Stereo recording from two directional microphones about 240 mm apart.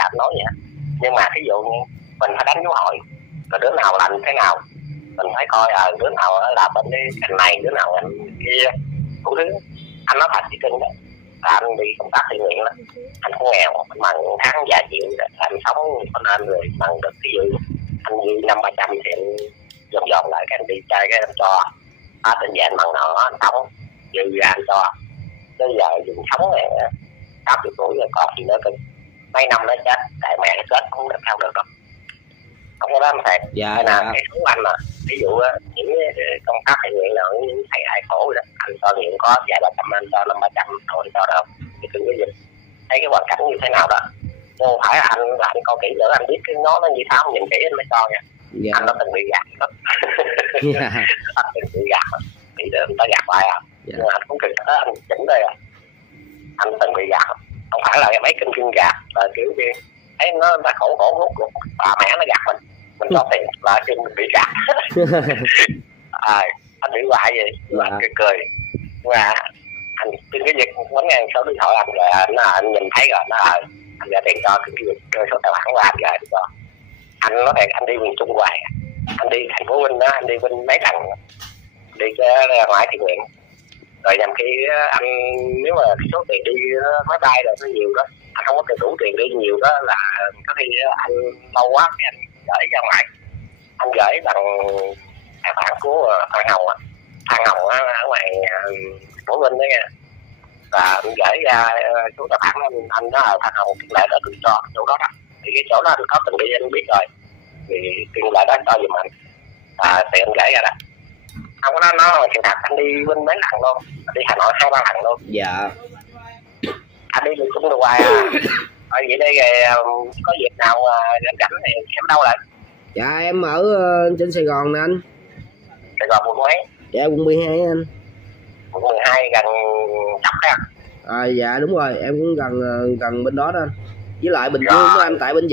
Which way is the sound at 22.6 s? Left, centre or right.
Left.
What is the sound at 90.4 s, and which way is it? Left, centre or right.
A man's voice, left.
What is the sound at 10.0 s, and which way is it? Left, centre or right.
A man's voice, left.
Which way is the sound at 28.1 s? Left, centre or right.
Left.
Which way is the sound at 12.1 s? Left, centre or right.
Left.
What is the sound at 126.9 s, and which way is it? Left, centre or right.
Speech, centre.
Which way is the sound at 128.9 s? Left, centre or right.
Left.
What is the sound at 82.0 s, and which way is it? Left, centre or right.
Speech, left.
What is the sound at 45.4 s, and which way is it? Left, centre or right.
Speech, left.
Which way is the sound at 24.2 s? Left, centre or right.
Left.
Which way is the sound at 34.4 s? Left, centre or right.
Left.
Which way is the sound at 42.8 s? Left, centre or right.
Left.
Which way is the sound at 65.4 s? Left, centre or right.
Left.